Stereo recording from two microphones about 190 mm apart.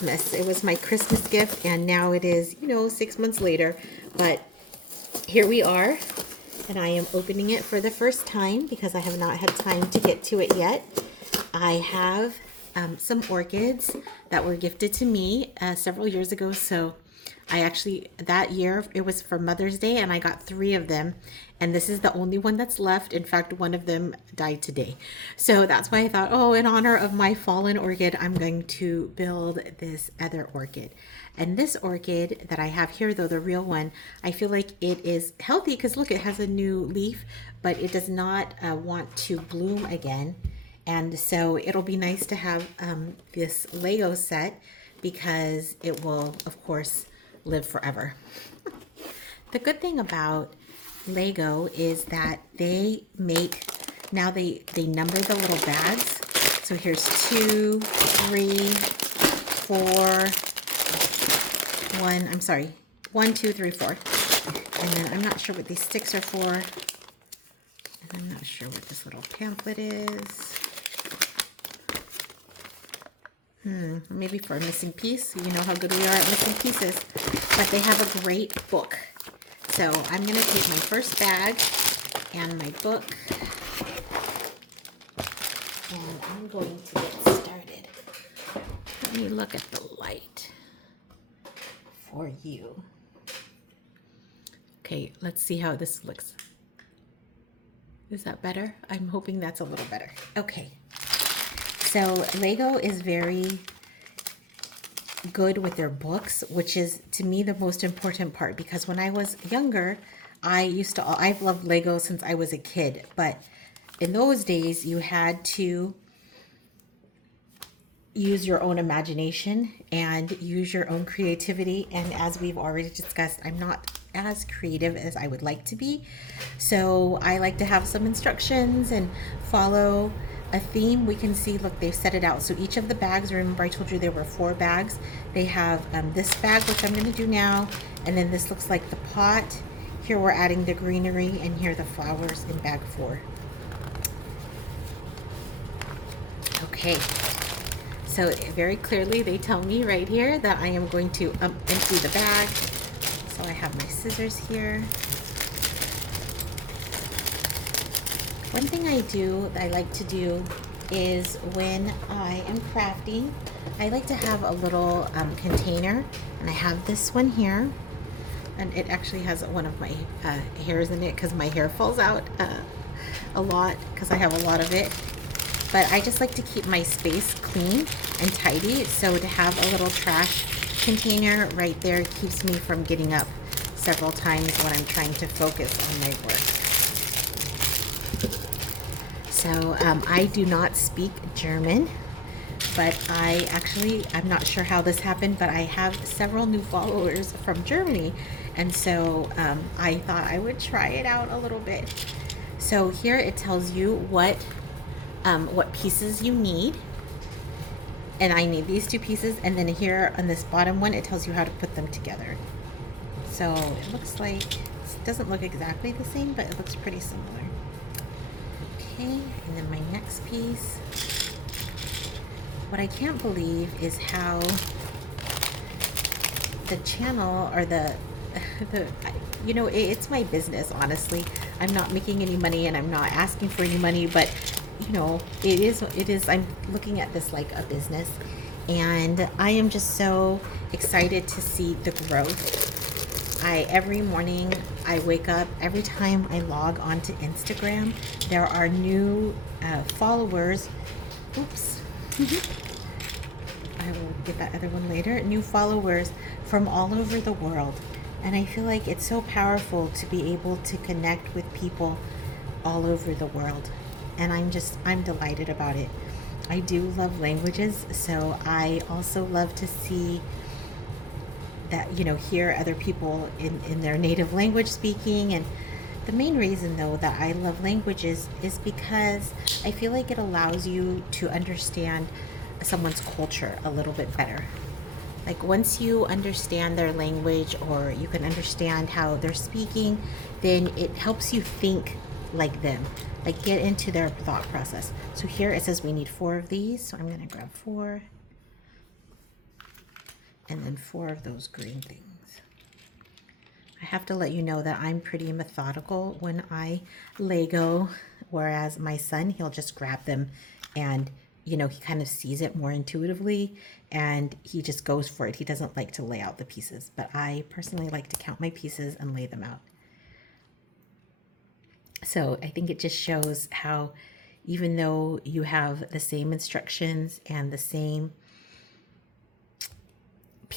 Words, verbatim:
Christmas. It was my Christmas gift, and now it is, you know, six months later. But here we are, and I am opening it for the first time because I have not had time to get to it yet. I have um, some orchids that were gifted to me uh, several years ago. So I actually, that year, it was for Mother's Day, and I got three of them. And this is the only one that's left. In fact, one of them died today. So that's why I thought, oh, in honor of my fallen orchid, I'm going to build this other orchid. And this orchid that I have here, though, the real one, I feel like it is healthy because look, it has a new leaf, but it does not uh, want to bloom again. And so it'll be nice to have um, this Lego set because it will, of course, live forever. The good thing about Lego is that they make, now they, they number the little bags. So here's two, three, four, one, I'm sorry, one, two, three, four. And then I'm not sure what these sticks are for. And I'm not sure what this little pamphlet is. Hmm, maybe for a missing piece. You know how good we are at missing pieces. But they have a great book. So I'm going to take my first bag and my book, and I'm going to get started. Let me look at the light for you. Okay, let's see how this looks. Is that better? I'm hoping that's a little better. Okay. So Lego is very good with their books, which is to me the most important part, because when I was younger, I used to, I've loved Lego since I was a kid, but in those days you had to use your own imagination and use your own creativity. And as we've already discussed, I'm not as creative as I would like to be. So I like to have some instructions and follow a theme. We can see, look, they've set it out. So each of the bags, remember I told you there were four bags. They have um, this bag, which I'm going to do now. And then this looks like the pot. Here we're adding the greenery, and here the flowers in bag four. Okay. So very clearly they tell me right here that I am going to um, empty the bag. So I have my scissors here. One thing I do, I like to do, is when I am crafting, I like to have a little um, container, and I have this one here. And it actually has one of my uh, hairs in it because my hair falls out uh, a lot because I have a lot of it. But I just like to keep my space clean and tidy, so to have a little trash container right there keeps me from getting up several times when I'm trying to focus on my work. So um, I do not speak German, but I actually, I'm not sure how this happened, but I have several new followers from Germany, and so um, I thought I would try it out a little bit. So here it tells you what um, what pieces you need, and I need these two pieces, and then here on this bottom one it tells you how to put them together. So it looks like, it doesn't look exactly the same, but it looks pretty similar. Okay, and then my next piece. What I can't believe is how the channel or the, the you know, it, it's my business, honestly. I'm not making any money and I'm not asking for any money, but you know, it is, it is, I'm looking at this like a business, and I am just so excited to see the growth. I, every morning I wake up, every time I log onto Instagram, there are new uh, followers. Oops. I will get that other one later. New followers from all over the world. And I feel like it's so powerful to be able to connect with people all over the world. And I'm just, I'm delighted about it. I do love languages, so I also love to see that, you know, hear other people in, in their native language speaking. And the main reason though that I love languages is because I feel like it allows you to understand someone's culture a little bit better. Like once you understand their language, or you can understand how they're speaking, then it helps you think like them, like get into their thought process. So here it says we need four of these, so I'm gonna grab four, and then four of those green things. I have to let you know that I'm pretty methodical when I Lego, whereas my son, he'll just grab them and, you know, he kind of sees it more intuitively and he just goes for it. He doesn't like to lay out the pieces, but I personally like to count my pieces and lay them out. So I think it just shows how even though you have the same instructions and the same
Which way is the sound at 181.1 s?
55° left (ahead or behind).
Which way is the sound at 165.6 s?
55° left (ahead or behind).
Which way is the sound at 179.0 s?
50° left (ahead or behind).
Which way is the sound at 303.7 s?
50° left (ahead or behind).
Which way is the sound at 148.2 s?
55° left (ahead or behind).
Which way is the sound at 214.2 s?
45° left (ahead or behind).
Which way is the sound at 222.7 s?
50° left (ahead or behind).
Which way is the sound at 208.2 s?
50° left (ahead or behind).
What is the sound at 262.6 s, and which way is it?
A woman's voice, 45° left (ahead or behind).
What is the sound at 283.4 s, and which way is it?
A woman's voice, 45° left (ahead or behind).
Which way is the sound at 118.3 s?
40° left (ahead or behind).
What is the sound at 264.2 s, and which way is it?
A woman's voice, 45° left (ahead or behind).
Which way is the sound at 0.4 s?
45° left (ahead or behind).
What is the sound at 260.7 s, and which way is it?
A woman's voice, 40° left (ahead or behind).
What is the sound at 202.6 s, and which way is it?
A woman's voice, 50° left (ahead or behind).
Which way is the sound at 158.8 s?
50° left (ahead or behind).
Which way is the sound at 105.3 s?
50° left (ahead or behind).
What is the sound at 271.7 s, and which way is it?
A woman's voice, 45° left (ahead or behind).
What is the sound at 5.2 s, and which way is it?
Speech, 50° left (ahead or behind).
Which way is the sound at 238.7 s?
50° left (ahead or behind).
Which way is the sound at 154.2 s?
55° left (ahead or behind).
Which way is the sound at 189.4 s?
50° left (ahead or behind).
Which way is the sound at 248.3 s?
50° left (ahead or behind).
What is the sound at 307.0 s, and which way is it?
Speech, 50° left (ahead or behind).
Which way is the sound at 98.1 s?
55° left (ahead or behind).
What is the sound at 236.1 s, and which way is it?
A woman's voice, 50° left (ahead or behind).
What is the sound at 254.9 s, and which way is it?
A woman's voice, 50° left (ahead or behind).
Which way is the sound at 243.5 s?
50° left (ahead or behind).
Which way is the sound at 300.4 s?
50° left (ahead or behind).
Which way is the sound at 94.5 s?
60° left (ahead or behind).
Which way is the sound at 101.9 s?
50° left (ahead or behind).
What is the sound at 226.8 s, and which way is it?
Speech, 45° left (ahead or behind).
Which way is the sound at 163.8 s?
50° left (ahead or behind).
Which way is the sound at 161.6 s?
50° left (ahead or behind).